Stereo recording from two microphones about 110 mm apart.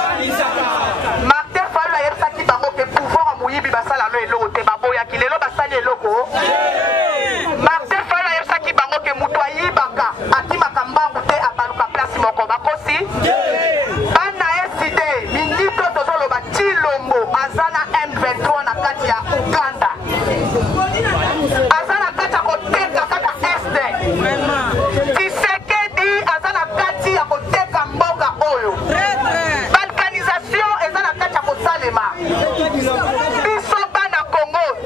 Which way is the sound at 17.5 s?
Centre (ahead or behind).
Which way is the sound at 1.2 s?
Centre (ahead or behind).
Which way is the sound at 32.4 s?
35° left (ahead or behind).